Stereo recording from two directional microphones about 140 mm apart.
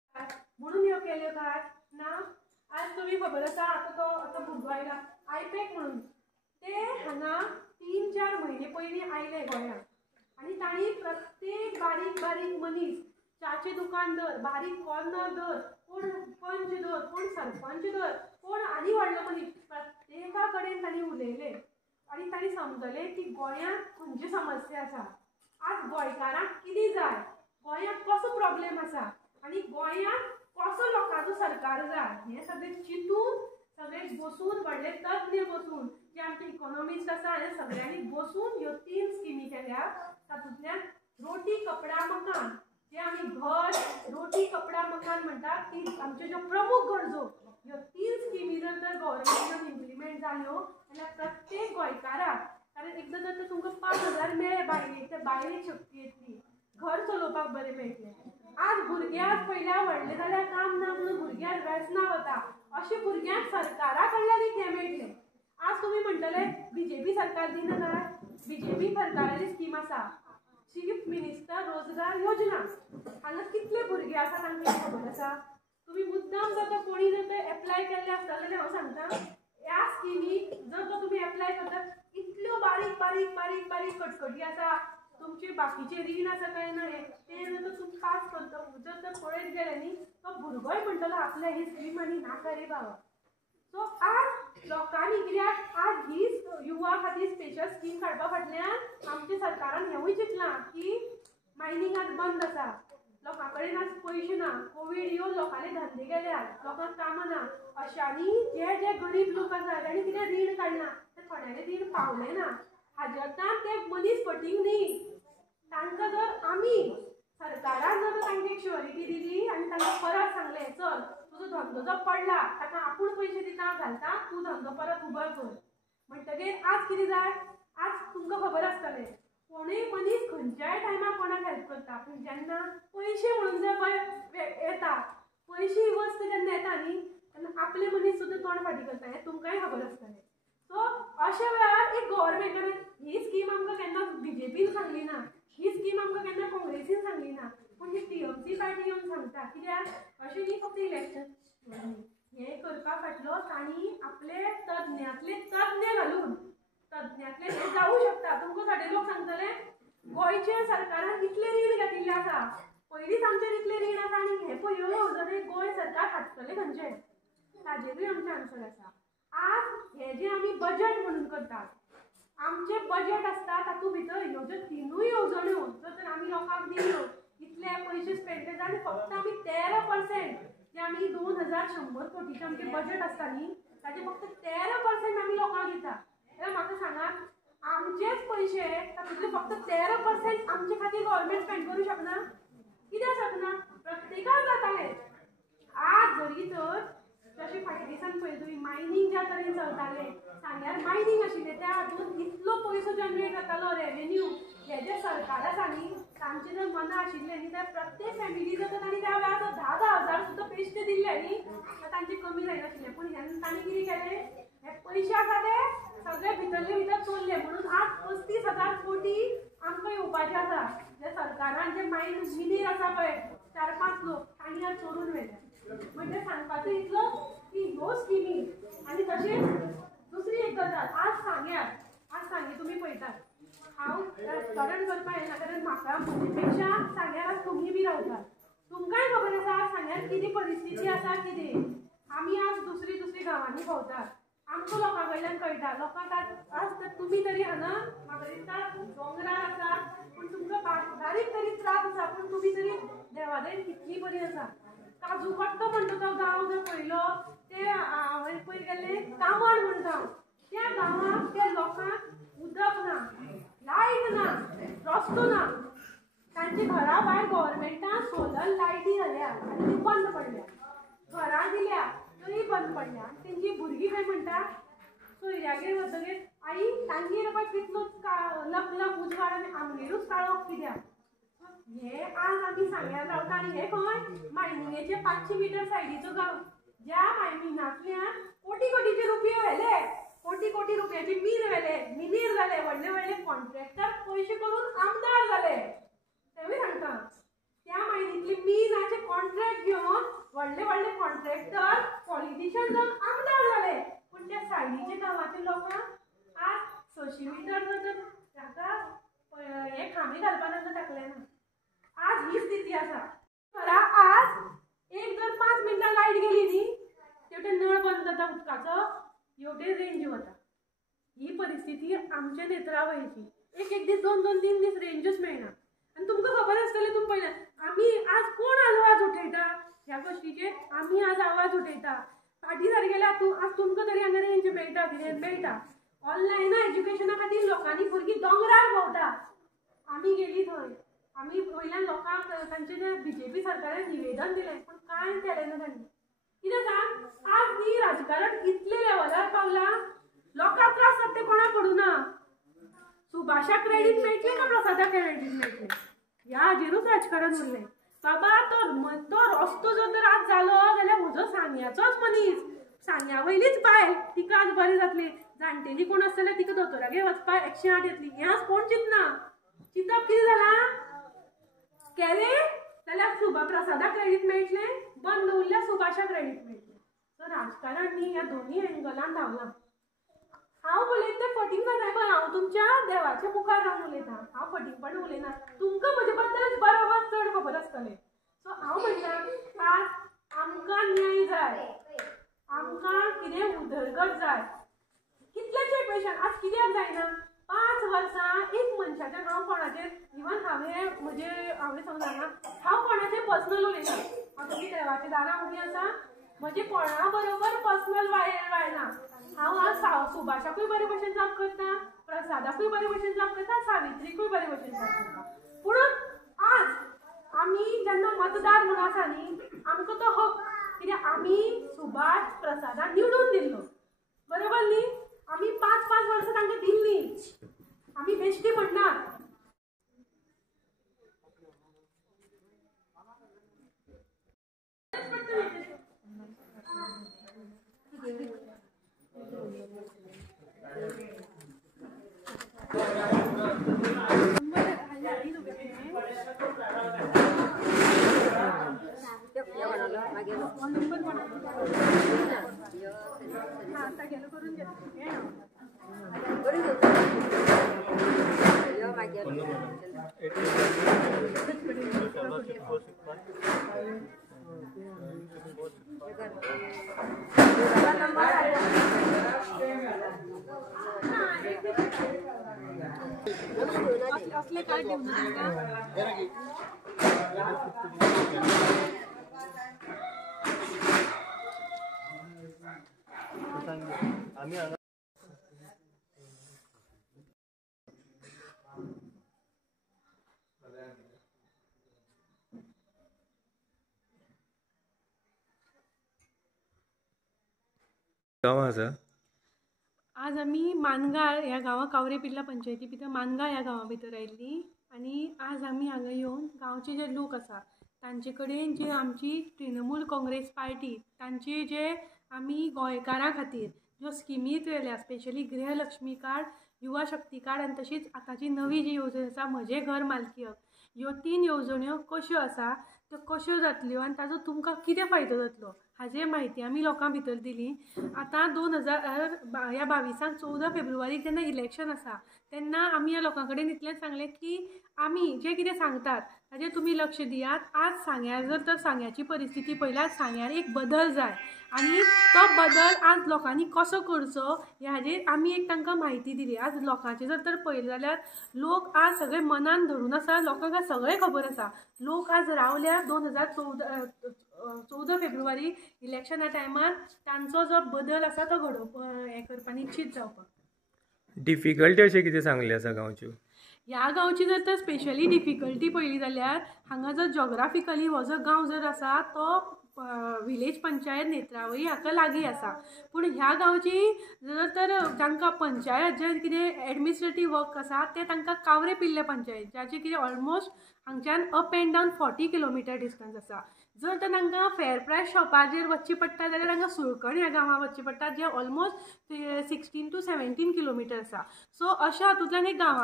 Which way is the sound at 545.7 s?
10° right (ahead or behind).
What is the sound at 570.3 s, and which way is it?
A woman's voice, 5° right (ahead or behind).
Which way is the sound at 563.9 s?
Centre (ahead or behind).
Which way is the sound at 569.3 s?
10° right (ahead or behind).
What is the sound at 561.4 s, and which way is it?
Speech, 10° left (ahead or behind).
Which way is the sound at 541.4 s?
35° left (ahead or behind).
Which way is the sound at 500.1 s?
Centre (ahead or behind).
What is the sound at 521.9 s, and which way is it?
A woman's voice, 10° left (ahead or behind).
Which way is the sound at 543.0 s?
5° right (ahead or behind).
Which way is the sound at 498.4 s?
5° left (ahead or behind).